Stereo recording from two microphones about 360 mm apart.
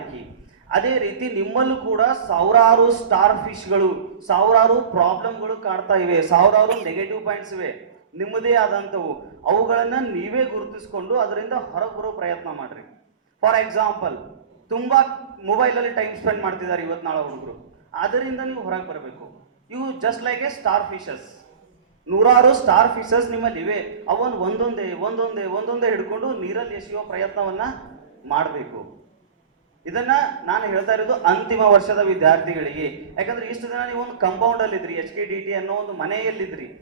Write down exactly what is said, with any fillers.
ಅದೇ ರೀತಿ ನಿಮ್ಮಲ್ಲೂ ಕೂಡ ಸಾವಿರಾರು ಸ್ಟಾರ್ ಫಿಶ್ಗಳು, ಸಾವಿರಾರು ಪ್ರಾಬ್ಲಮ್ಗಳು ಕಾಡ್ತಾ ಇವೆ, ಸಾವಿರಾರು ನೆಗೆಟಿವ್ ಪಾಯಿಂಟ್ಸ್ ಇವೆ ನಿಮ್ಮದೇ ಆದಂಥವು. ಅವುಗಳನ್ನು ನೀವೇ ಗುರುತಿಸ್ಕೊಂಡು ಅದರಿಂದ ಹೊರಗೆ ಬರೋ ಪ್ರಯತ್ನ ಮಾಡ್ರಿ. ಫಾರ್ ಎಕ್ಸಾಂಪಲ್, ತುಂಬ ಮೊಬೈಲಲ್ಲಿ ಟೈಮ್ ಸ್ಪೆಂಡ್ ಮಾಡ್ತಿದ್ದಾರೆ ಇವತ್ತು ನಾಳೆ ಹುಡುಗರು, ಅದರಿಂದ ನೀವು ಹೊರಗೆ ಬರಬೇಕು. ಇವು just like A star fishes, ನೂರಾರು ಸ್ಟಾರ್ ಫಿಶಸ್ ನಿಮ್ಮಲ್ಲಿ ಇವೆ. ಅವನ್ ಒಂದೊಂದೇ ಒಂದೊಂದೇ ಒಂದೊಂದೇ ಹಿಡ್ಕೊಂಡು ನೀರಲ್ಲಿ ಎಸೆಯುವ ಪ್ರಯತ್ನವನ್ನ ಮಾಡಬೇಕು. ಇದನ್ನ ನಾನು ಹೇಳ್ತಾ ಇರೋದು ಅಂತಿಮ ವರ್ಷದ ವಿದ್ಯಾರ್ಥಿಗಳಿಗೆ. ಯಾಕಂದ್ರೆ ಇಷ್ಟು ದಿನ ನೀವು ಒಂದು ಕಂಪೌಂಡ್ ಅಲ್ಲಿ ಇದ್ರಿ, ಎಚ್ ಕೆ ಡಿ ಟಿ ಅನ್ನೋ ಒಂದು ಮನೆಯಲ್ಲಿದ್ರಿ.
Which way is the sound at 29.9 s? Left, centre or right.
Right.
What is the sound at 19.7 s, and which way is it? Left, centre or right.
A man's voice, right.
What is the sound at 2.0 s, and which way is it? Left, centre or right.
A man's voice, right.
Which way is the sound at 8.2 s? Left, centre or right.
Right.